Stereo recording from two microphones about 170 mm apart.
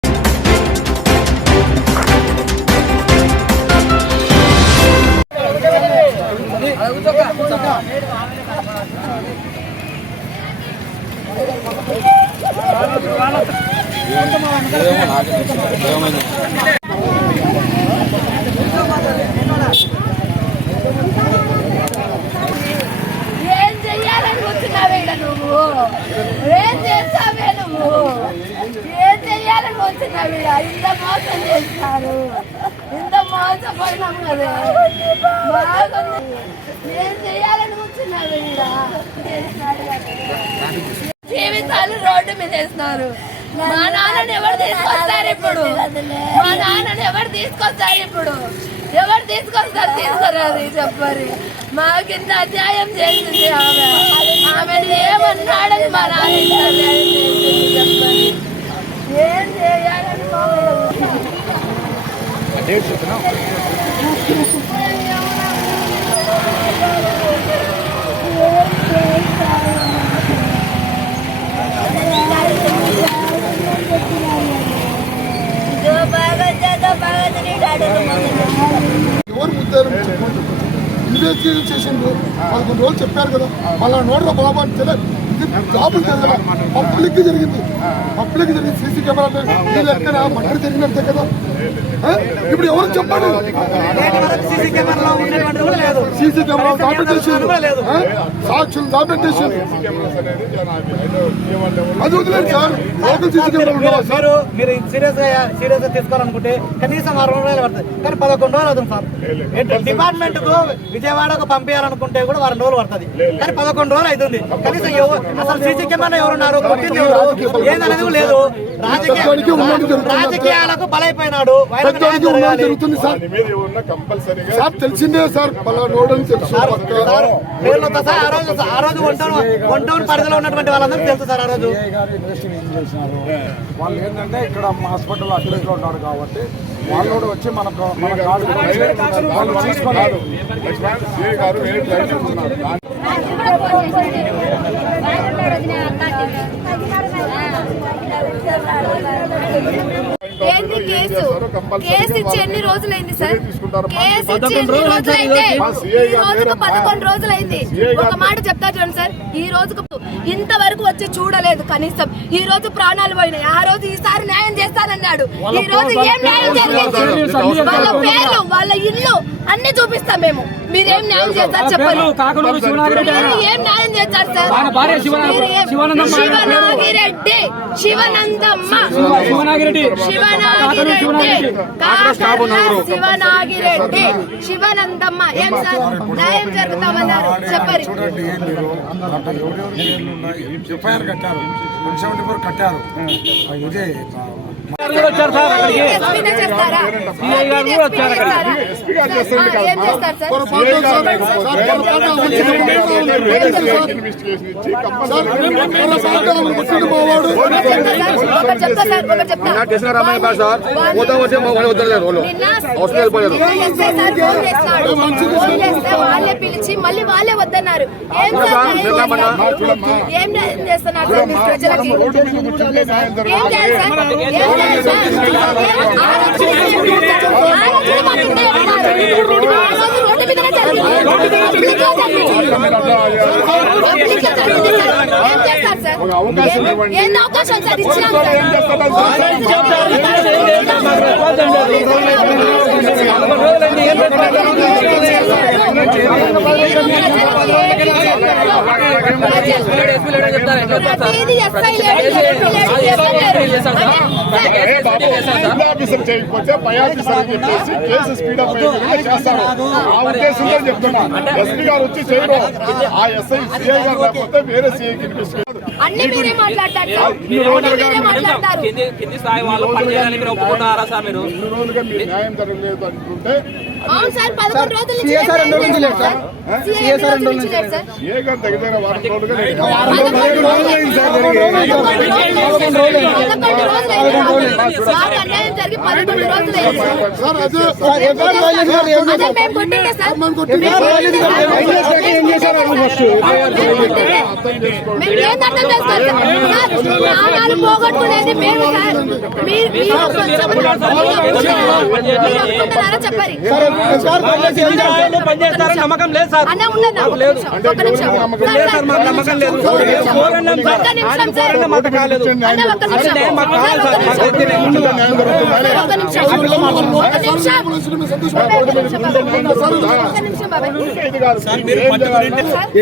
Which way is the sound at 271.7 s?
35° right (ahead or behind).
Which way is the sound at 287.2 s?
50° right (ahead or behind).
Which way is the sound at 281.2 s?
25° right (ahead or behind).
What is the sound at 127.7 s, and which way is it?
Speech, 10° left (ahead or behind).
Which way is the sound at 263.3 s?
35° right (ahead or behind).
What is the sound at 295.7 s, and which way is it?
Speech, 25° right (ahead or behind).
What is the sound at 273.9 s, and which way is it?
Speech, 35° right (ahead or behind).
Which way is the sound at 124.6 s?
10° right (ahead or behind).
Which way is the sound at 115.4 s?
10° left (ahead or behind).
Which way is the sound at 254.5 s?
65° right (ahead or behind).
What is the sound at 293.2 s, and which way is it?
Speech, 30° right (ahead or behind).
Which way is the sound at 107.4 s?
10° left (ahead or behind).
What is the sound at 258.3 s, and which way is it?
Speech, 45° right (ahead or behind).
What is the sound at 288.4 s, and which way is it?
Speech, 20° right (ahead or behind).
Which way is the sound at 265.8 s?
35° right (ahead or behind).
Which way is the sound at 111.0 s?
5° left (ahead or behind).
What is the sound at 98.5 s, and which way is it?
Speech, 5° right (ahead or behind).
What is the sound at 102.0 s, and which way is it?
Speech, centre (ahead or behind).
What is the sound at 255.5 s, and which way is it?
Speech, 55° right (ahead or behind).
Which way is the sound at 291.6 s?
45° left (ahead or behind).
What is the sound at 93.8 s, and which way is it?
Speech, 15° left (ahead or behind).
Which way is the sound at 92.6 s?
Centre (ahead or behind).